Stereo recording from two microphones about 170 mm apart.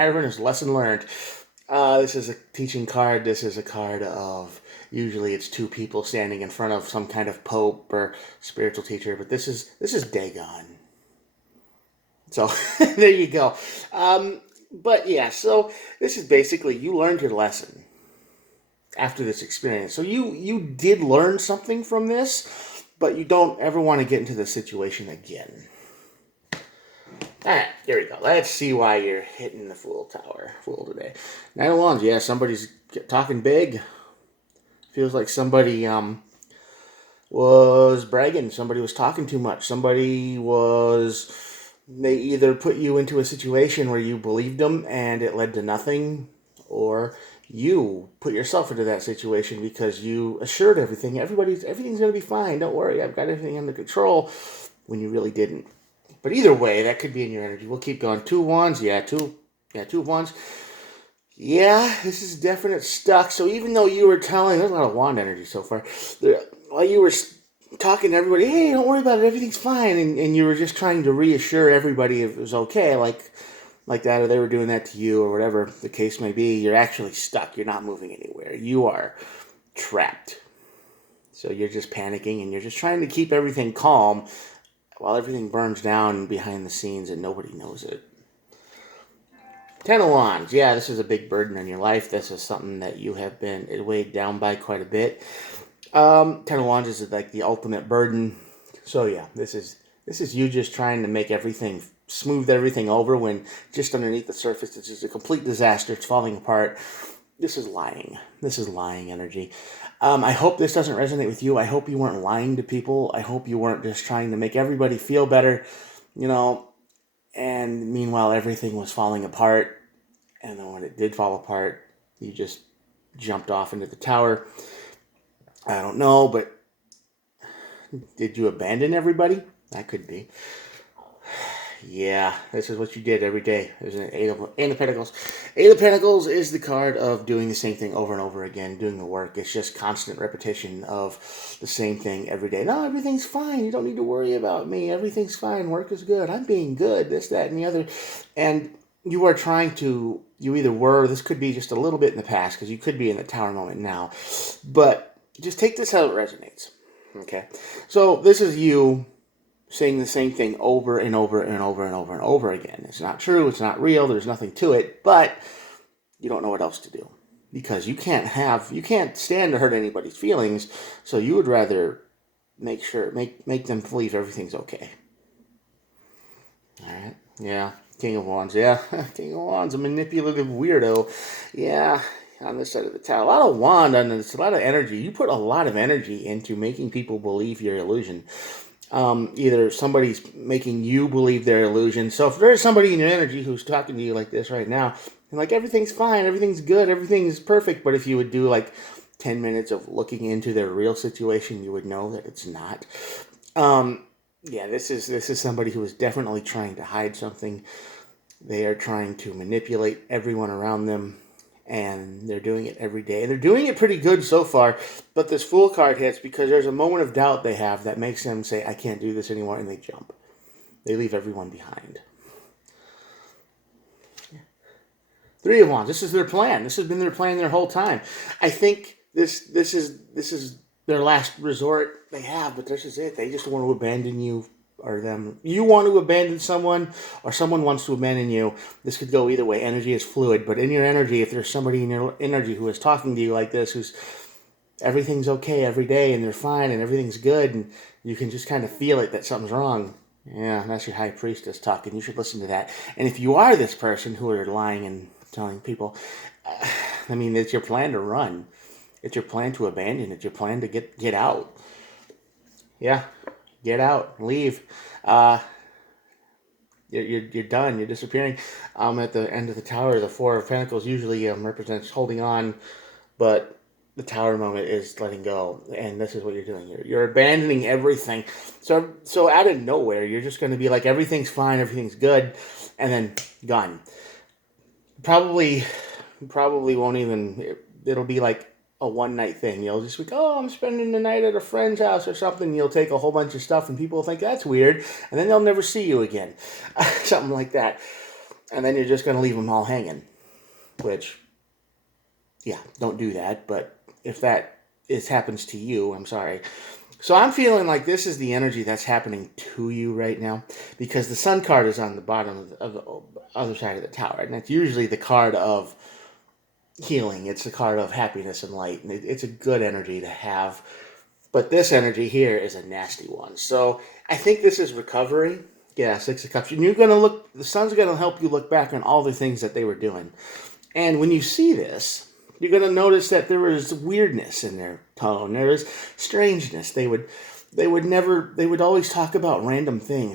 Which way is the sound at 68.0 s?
35° right (ahead or behind).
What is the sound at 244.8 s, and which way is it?
Speech, 35° right (ahead or behind).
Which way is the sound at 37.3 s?
35° right (ahead or behind).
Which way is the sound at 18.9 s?
35° right (ahead or behind).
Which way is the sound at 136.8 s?
35° right (ahead or behind).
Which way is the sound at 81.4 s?
35° right (ahead or behind).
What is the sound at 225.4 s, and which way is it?
Speech, 35° right (ahead or behind).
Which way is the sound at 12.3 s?
35° right (ahead or behind).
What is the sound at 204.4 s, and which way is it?
Speech, 35° right (ahead or behind).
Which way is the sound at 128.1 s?
35° right (ahead or behind).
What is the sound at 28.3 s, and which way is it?
Speech, 55° right (ahead or behind).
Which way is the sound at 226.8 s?
35° right (ahead or behind).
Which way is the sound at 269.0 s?
45° right (ahead or behind).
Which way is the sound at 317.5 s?
35° right (ahead or behind).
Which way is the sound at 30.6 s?
35° right (ahead or behind).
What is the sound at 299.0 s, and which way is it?
Speech, 35° right (ahead or behind).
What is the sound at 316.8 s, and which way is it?
Speech, 35° right (ahead or behind).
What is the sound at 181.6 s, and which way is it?
Speech, 40° right (ahead or behind).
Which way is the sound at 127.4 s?
35° right (ahead or behind).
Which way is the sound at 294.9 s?
35° right (ahead or behind).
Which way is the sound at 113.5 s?
35° right (ahead or behind).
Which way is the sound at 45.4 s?
35° right (ahead or behind).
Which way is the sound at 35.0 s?
35° right (ahead or behind).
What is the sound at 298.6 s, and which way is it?
Speech, 20° right (ahead or behind).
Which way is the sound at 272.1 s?
40° right (ahead or behind).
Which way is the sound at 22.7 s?
35° right (ahead or behind).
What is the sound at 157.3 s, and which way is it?
Speech, 35° right (ahead or behind).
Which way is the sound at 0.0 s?
35° right (ahead or behind).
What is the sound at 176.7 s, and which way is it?
Speech, 40° right (ahead or behind).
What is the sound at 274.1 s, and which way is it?
Speech, 35° right (ahead or behind).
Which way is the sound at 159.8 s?
35° right (ahead or behind).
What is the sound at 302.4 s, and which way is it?
Speech, 35° right (ahead or behind).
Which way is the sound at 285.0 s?
35° right (ahead or behind).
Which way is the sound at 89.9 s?
35° right (ahead or behind).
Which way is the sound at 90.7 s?
35° right (ahead or behind).